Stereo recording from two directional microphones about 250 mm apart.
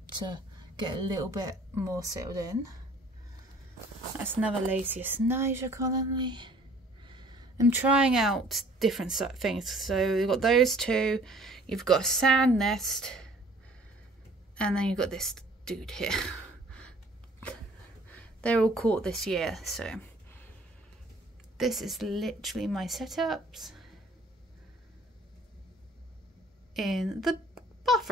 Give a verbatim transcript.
to get a little bit more settled in. That's another Lasius niger colony. I'm trying out different things. So you've got those two, you've got a sand nest, and then you've got this dude here. They're all caught this year, so this is literally my setups in the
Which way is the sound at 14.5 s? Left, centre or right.
Centre.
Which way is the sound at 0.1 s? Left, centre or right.
Centre.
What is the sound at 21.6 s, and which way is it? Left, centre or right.
A woman's voice, centre.